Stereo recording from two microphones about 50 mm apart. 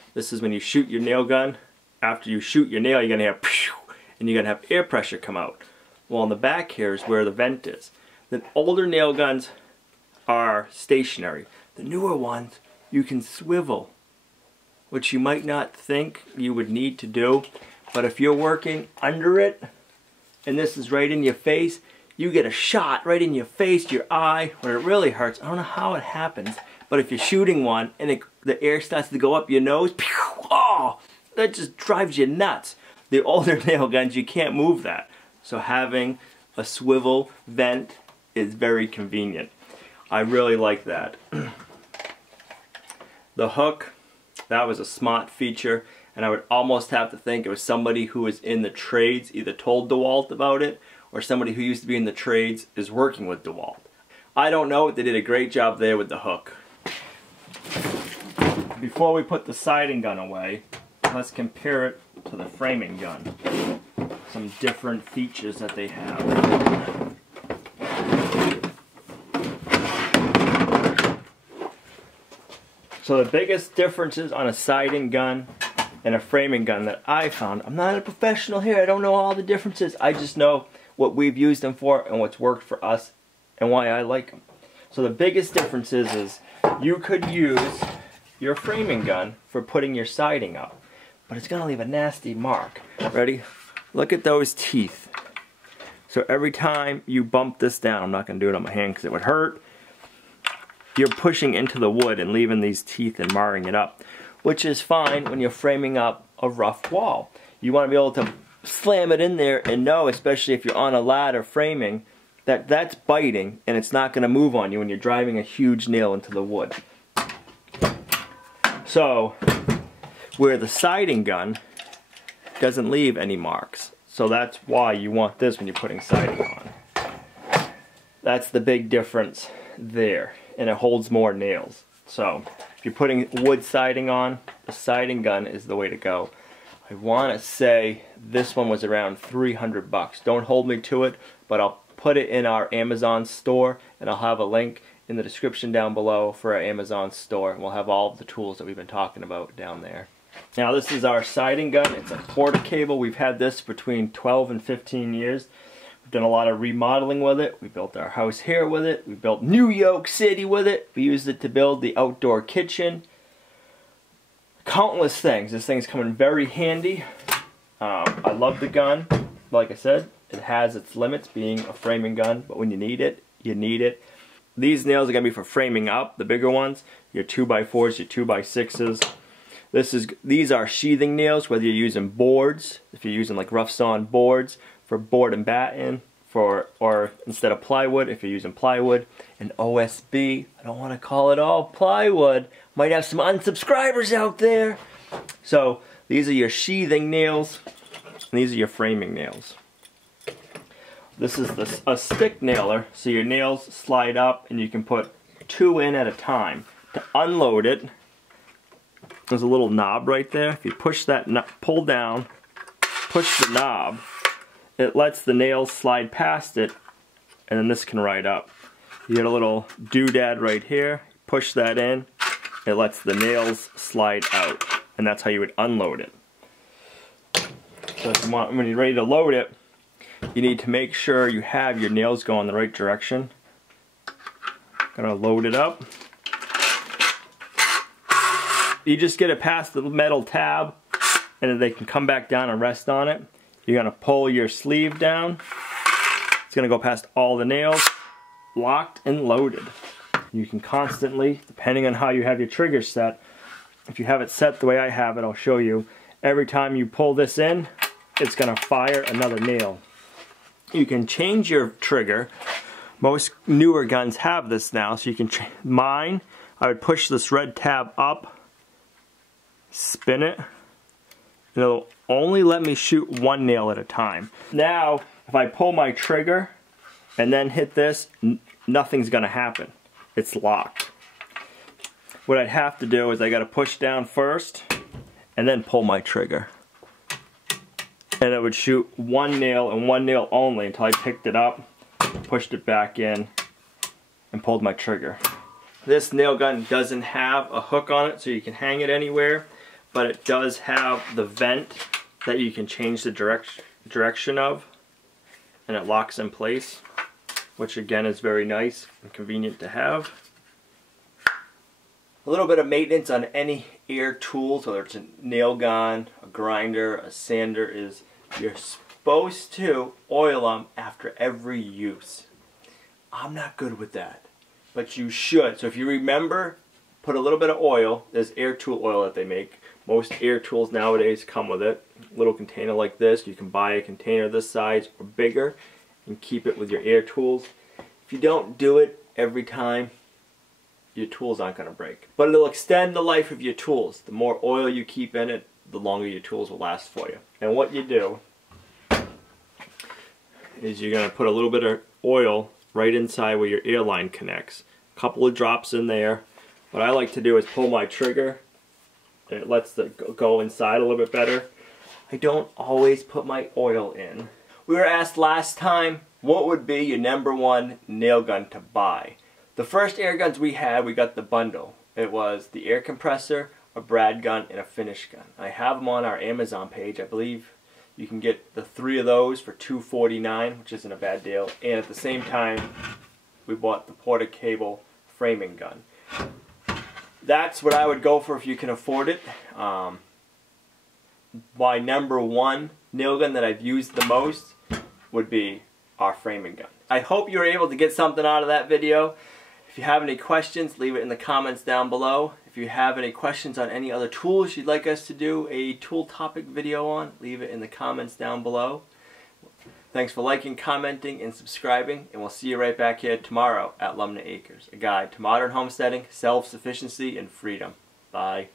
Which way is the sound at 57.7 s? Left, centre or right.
Centre.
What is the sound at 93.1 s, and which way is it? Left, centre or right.
Speech, left.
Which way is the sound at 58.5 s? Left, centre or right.
Right.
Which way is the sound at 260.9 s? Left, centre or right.
Left.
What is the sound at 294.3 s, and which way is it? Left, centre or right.
Speech, left.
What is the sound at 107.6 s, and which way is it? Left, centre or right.
Speech, left.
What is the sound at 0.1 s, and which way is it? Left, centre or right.
Speech, centre.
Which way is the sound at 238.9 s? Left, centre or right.
Left.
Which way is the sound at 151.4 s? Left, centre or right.
Centre.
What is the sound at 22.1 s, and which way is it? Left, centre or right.
Speech, centre.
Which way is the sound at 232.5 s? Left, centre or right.
Left.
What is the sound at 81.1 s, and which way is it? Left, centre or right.
Speech, left.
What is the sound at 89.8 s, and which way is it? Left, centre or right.
Speech, centre.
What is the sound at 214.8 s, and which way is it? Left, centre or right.
Speech, left.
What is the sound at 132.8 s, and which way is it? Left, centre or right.
Speech, left.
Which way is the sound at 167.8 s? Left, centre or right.
Left.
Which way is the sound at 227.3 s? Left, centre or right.
Centre.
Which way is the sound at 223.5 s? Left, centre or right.
Left.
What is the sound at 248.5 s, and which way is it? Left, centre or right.
Speech, left.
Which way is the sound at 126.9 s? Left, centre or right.
Centre.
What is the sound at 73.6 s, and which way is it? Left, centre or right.
Speech, left.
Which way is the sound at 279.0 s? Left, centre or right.
Left.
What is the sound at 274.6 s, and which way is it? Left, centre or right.
Speech, left.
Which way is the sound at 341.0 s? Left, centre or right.
Centre.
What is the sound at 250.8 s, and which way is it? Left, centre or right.
Speech, left.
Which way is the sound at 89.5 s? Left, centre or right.
Left.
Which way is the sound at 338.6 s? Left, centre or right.
Centre.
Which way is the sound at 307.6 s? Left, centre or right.
Centre.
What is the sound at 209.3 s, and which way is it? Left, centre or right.
Speech, left.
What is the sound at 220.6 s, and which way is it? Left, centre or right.
Speech, left.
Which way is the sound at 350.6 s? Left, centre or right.
Centre.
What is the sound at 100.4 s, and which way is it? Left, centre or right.
Mechanisms, left.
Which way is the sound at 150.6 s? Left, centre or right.
Left.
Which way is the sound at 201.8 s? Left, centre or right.
Left.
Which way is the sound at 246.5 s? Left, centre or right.
Left.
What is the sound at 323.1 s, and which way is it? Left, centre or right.
Speech, centre.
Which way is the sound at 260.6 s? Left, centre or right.
Left.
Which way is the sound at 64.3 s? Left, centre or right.
Centre.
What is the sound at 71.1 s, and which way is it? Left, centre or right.
Door, centre.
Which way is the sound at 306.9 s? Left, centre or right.
Left.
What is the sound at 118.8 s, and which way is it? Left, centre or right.
Speech, left.